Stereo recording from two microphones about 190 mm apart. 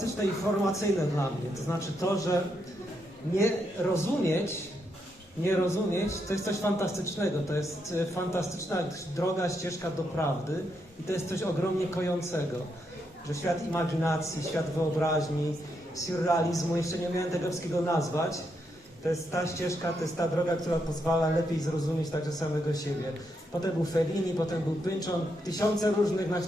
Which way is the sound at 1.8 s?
15° left (ahead or behind).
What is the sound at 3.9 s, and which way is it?
A man's voice, 15° left (ahead or behind).